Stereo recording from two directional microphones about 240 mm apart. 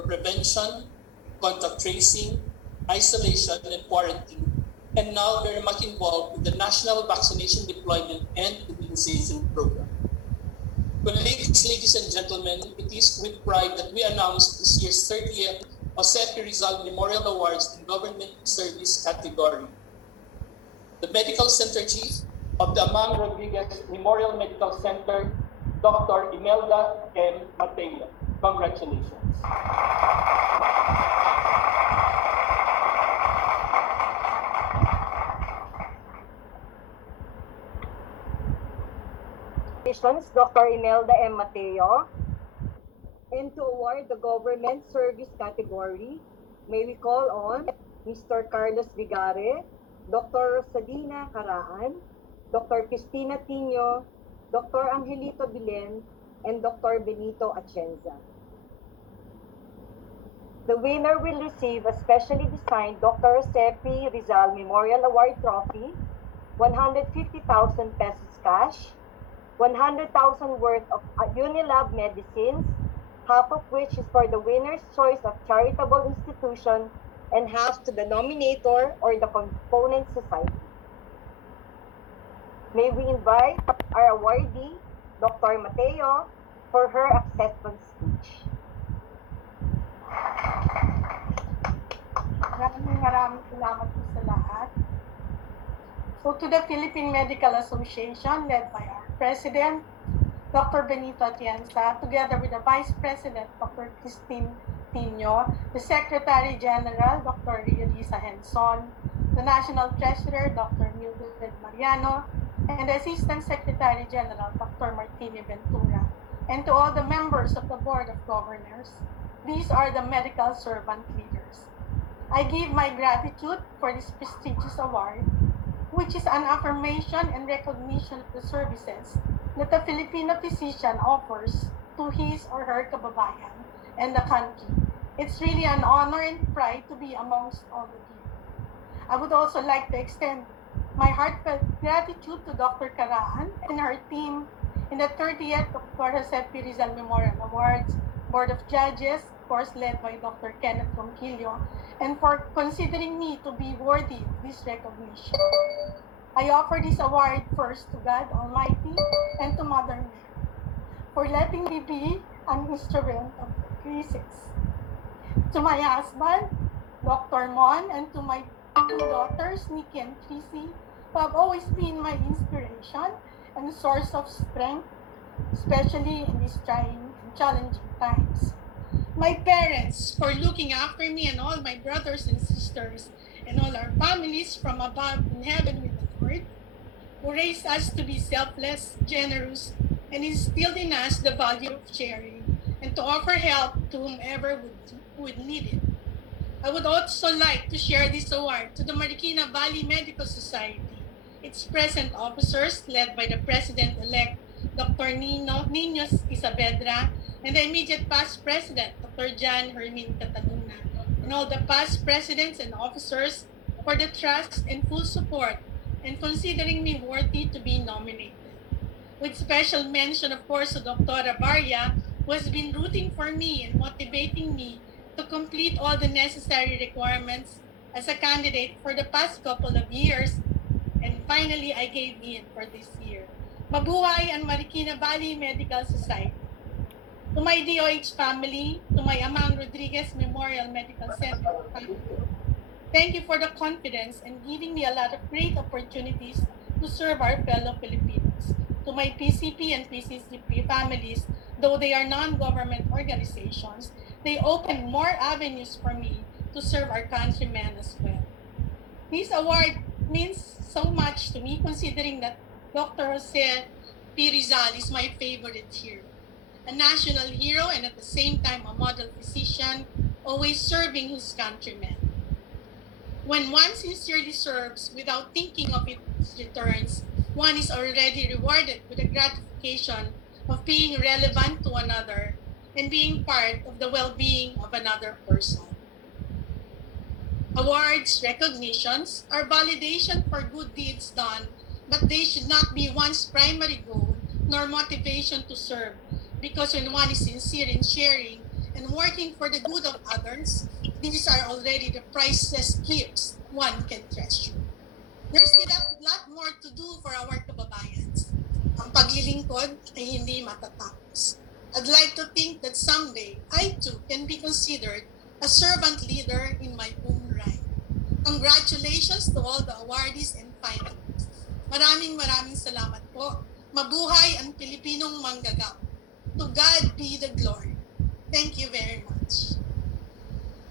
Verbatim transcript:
prevention, contact tracing, isolation, and quarantine, and now very much involved with the National Vaccination Deployment and Immunization Program. Colleagues, ladies and gentlemen, it is with pride that we announce this year's thirtieth Jose P. Rizal Memorial Awards in Government Service category. The Medical Center Chief of the Amang Rodriguez Memorial Medical Center, Doctor Imelda M. Mateo. Congratulations. Doctor Imelda M. Mateo. And to award the Government Service category, may we call on Mister Carlos Vigare, Doctor Rosadina Caraan, Doctor Cristina Tino, Doctor Angelito Bilen, and Doctor Benito Atienza. The winner will receive a specially designed Doctor Jose P. Rizal Memorial Award Trophy, one hundred fifty thousand pesos cash, one hundred thousand worth of Unilab medicines, half of which is for the winner's choice of charitable institution and half to the nominator or the component society. May we invite our awardee, Doctor Mateo, for her acceptance speech. Maraming maraming salamat po sa lahat. So to the Philippine Medical Association, led by our President, Doctor Benito Atienza, together with the Vice President, Doctor Christine Tino, the Secretary General, Doctor Risa Henson, the National Treasurer, Doctor Mildred Mariano, and the Assistant Secretary General, Doctor Martini Ventura, and to all the members of the Board of Governors. These are the medical servant leaders. I give my gratitude for this prestigious award, which is an affirmation and recognition of the services that a Filipino physician offers to his or her kababayan and the country. It's really an honor and pride to be amongst all of you. I would also like to extend my heartfelt gratitude to Doctor Caraan and her team in the thirtieth Doctor Jose P. Rizal Memorial Awards, Board of Judges, of course led by Doctor Kenneth Ronquillo, and for considering me to be worthy of this recognition. I offer this award first to God Almighty and to Mother Mary for letting me be an instrument of the crisis. To my husband, Doctor Mon, and to my two daughters, Nikki and Chrissy, who have always been my inspiration and source of strength especially in these trying, challenging times. My parents for looking after me and all my brothers and sisters and all our families from above in heaven with the Lord, who raised us to be selfless, generous, and instilled in us the value of sharing and to offer help to whomever would, would need it. I would also like to share this award to the Marikina Valley Medical Society, its present officers led by the President-elect Doctor Nino Niños Isavedra, and the immediate past President, Doctor John Hermin Cataluna, and all the past presidents and officers for the trust and full support and considering me worthy to be nominated. With special mention, of course, to Doctor Barya, who has been rooting for me and motivating me to complete all the necessary requirements as a candidate for the past couple of years, and finally, I gave in for this year. Mabuhay ang Marikina Valley Medical Society. To my D O H family, to my Amang Rodriguez Memorial Medical Center family, thank you for the confidence and giving me a lot of great opportunities to serve our fellow Filipinos. To my P C P and P C C P families, though they are non-government organizations, they open more avenues for me to serve our countrymen as well. This award means so much to me, considering that Doctor Jose P. Rizal is my favorite hero, a national hero and at the same time a model physician, always serving his countrymen. When one sincerely serves without thinking of its returns, one is already rewarded with the gratification of being relevant to another and being part of the well-being of another person. Awards, recognitions are validation for good deeds done, but they should not be one's primary goal nor motivation to serve, because when one is sincere in sharing and working for the good of others, these are already the priceless gifts one can treasure. There's still a lot more to do for our kababayans. Ang paglilingkod ay hindi matatapos. I'd like to think that someday I too can be considered a servant leader in my own right. Congratulations to all the awardees and finalists. Maraming maraming salamat po. Mabuhay ang Pilipinong manggagawa. To God be the glory. Thank you very much.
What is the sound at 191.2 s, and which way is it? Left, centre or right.
A woman's voice, left.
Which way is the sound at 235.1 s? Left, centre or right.
Left.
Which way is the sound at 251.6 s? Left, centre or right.
Left.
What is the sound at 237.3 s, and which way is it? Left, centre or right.
A woman's voice, left.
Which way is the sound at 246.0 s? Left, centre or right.
Left.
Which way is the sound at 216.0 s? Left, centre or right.
Left.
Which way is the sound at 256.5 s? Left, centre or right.
Left.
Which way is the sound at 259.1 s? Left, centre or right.
Left.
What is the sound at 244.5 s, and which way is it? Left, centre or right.
A woman's voice, left.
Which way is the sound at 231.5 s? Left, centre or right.
Left.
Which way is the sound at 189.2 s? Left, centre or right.
Left.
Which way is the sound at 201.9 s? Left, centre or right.
Left.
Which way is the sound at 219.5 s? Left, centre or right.
Left.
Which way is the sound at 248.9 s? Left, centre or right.
Left.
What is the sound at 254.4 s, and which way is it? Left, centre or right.
A woman's voice, centre.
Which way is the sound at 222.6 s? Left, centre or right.
Left.